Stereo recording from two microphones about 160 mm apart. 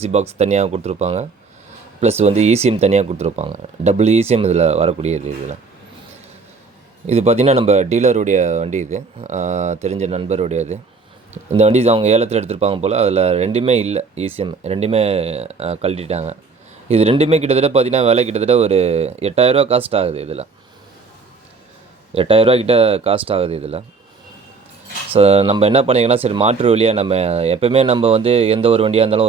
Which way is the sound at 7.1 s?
40° right (ahead or behind).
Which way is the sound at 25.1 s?
40° right (ahead or behind).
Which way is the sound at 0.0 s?
40° right (ahead or behind).